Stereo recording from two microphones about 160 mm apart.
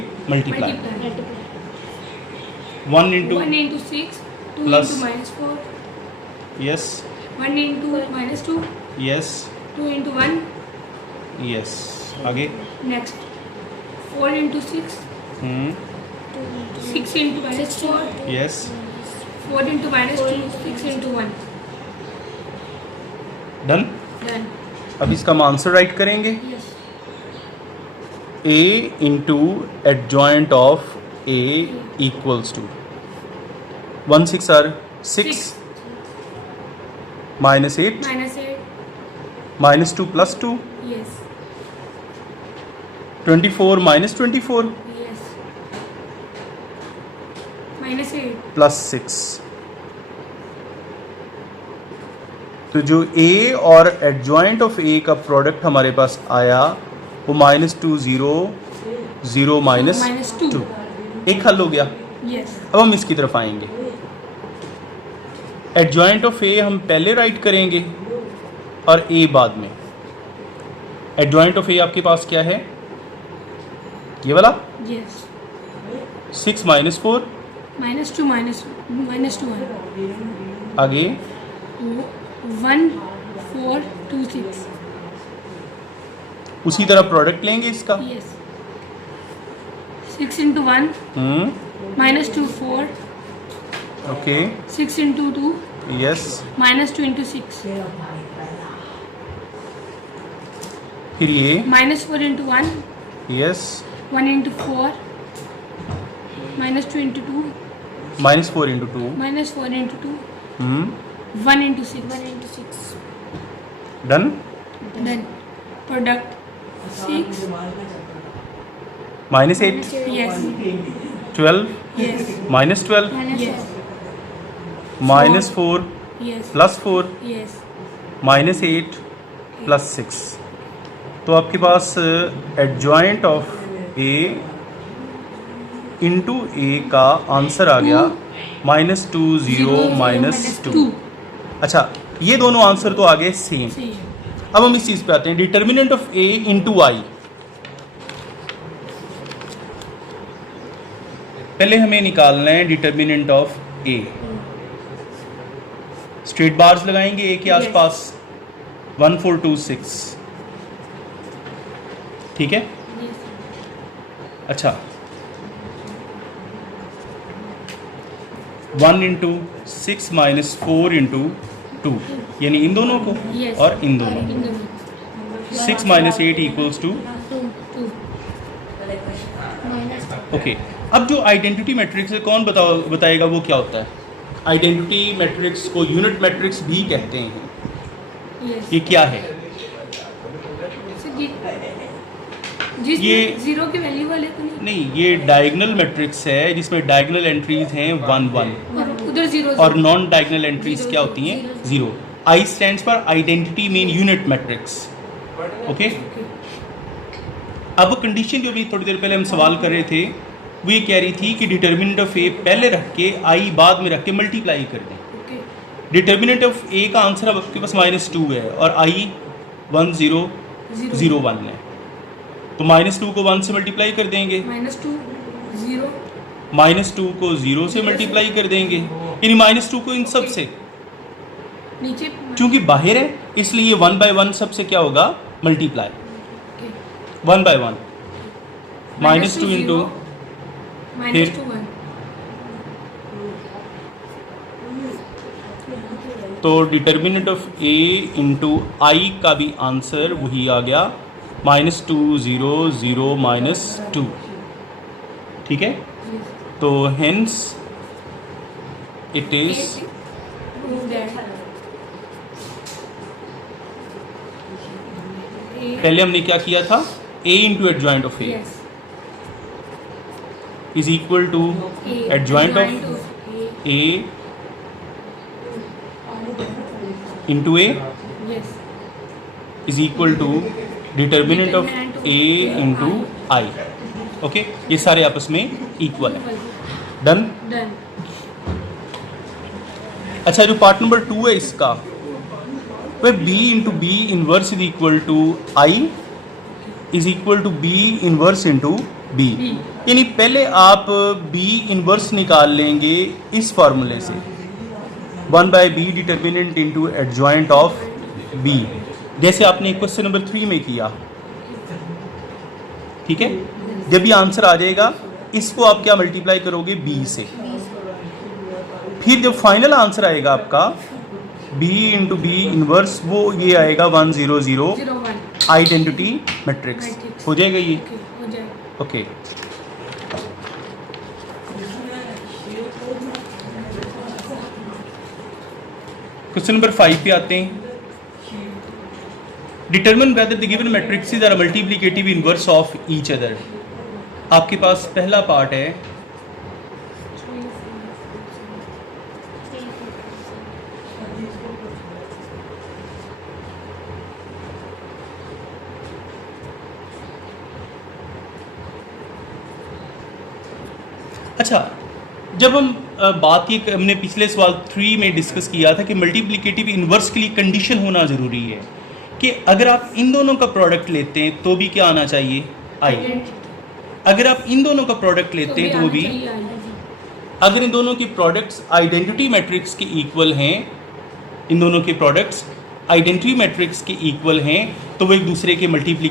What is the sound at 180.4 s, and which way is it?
A man's voice, 60° left (ahead or behind).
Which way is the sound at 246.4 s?
35° left (ahead or behind).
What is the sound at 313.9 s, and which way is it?
Mantra, 20° left (ahead or behind).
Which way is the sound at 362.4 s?
30° left (ahead or behind).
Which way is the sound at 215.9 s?
45° left (ahead or behind).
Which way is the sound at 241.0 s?
90° left.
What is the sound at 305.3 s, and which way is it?
Mantra, 25° left (ahead or behind).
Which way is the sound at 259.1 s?
30° left (ahead or behind).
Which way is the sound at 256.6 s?
35° left (ahead or behind).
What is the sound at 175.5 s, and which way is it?
A man's voice, 60° left (ahead or behind).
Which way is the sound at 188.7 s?
45° left (ahead or behind).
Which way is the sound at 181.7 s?
60° left (ahead or behind).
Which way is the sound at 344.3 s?
90° left.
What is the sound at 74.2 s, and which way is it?
Speech, 25° left (ahead or behind).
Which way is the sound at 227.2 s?
40° left (ahead or behind).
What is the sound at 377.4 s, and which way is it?
A man's voice, 30° left (ahead or behind).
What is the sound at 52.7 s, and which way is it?
Speech, 20° left (ahead or behind).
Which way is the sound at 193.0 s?
45° left (ahead or behind).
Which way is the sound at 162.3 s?
55° left (ahead or behind).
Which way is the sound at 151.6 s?
65° left (ahead or behind).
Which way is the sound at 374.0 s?
60° left (ahead or behind).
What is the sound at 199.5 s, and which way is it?
Speech, 50° left (ahead or behind).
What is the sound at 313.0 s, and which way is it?
Speech, 40° left (ahead or behind).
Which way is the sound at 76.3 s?
30° left (ahead or behind).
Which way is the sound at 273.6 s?
35° left (ahead or behind).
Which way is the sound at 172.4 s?
70° left (ahead or behind).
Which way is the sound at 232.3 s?
40° left (ahead or behind).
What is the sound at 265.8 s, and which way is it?
Speech, 35° left (ahead or behind).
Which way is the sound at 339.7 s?
65° left (ahead or behind).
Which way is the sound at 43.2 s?
25° left (ahead or behind).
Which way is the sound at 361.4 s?
55° left (ahead or behind).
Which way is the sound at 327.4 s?
35° left (ahead or behind).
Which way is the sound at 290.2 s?
35° left (ahead or behind).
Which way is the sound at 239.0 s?
40° left (ahead or behind).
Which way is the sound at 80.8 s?
30° left (ahead or behind).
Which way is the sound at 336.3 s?
70° left (ahead or behind).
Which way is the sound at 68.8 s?
30° left (ahead or behind).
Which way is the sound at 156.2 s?
65° left (ahead or behind).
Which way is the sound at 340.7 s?
85° left.